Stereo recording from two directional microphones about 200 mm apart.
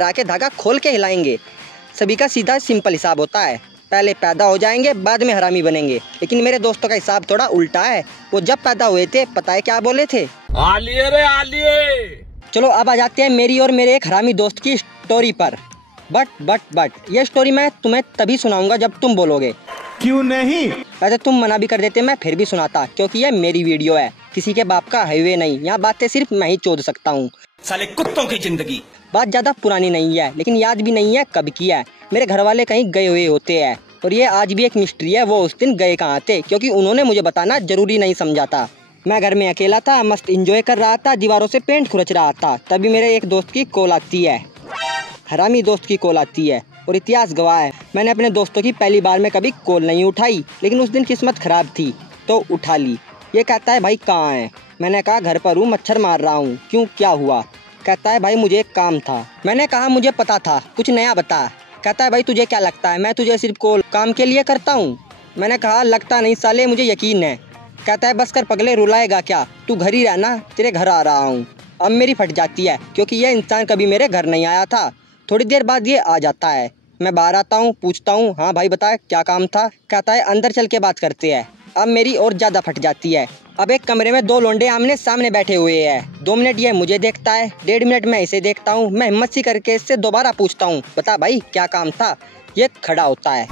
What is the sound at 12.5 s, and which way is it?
Speech, 50° left (ahead or behind).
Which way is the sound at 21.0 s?
55° left (ahead or behind).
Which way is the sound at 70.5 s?
55° left (ahead or behind).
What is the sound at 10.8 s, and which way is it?
A man's voice, 5° right (ahead or behind).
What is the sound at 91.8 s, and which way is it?
Speech, 50° left (ahead or behind).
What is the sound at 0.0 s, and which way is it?
Speech, 50° left (ahead or behind).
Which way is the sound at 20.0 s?
Centre (ahead or behind).